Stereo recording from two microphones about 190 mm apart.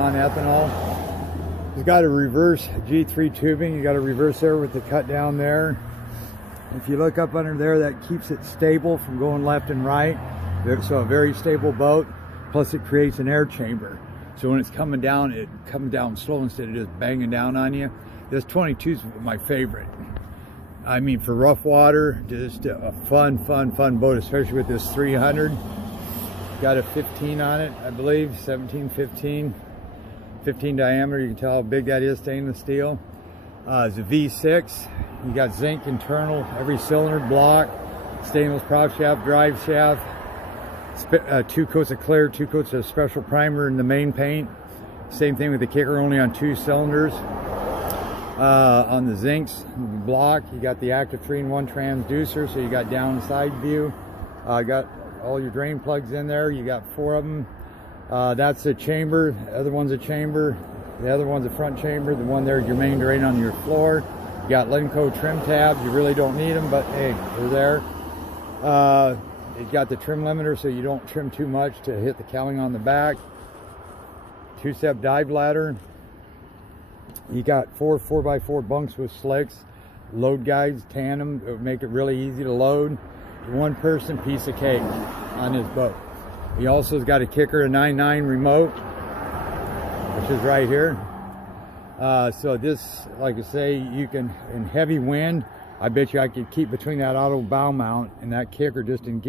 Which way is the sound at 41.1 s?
35° right (ahead or behind).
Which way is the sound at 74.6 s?
50° right (ahead or behind).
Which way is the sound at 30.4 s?
45° right (ahead or behind).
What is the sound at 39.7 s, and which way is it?
Speech, 35° right (ahead or behind).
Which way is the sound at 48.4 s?
40° right (ahead or behind).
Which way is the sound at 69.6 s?
25° right (ahead or behind).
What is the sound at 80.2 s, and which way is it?
Speech, 20° right (ahead or behind).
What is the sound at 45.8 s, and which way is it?
Speech, 45° right (ahead or behind).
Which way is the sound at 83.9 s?
20° right (ahead or behind).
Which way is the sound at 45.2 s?
35° right (ahead or behind).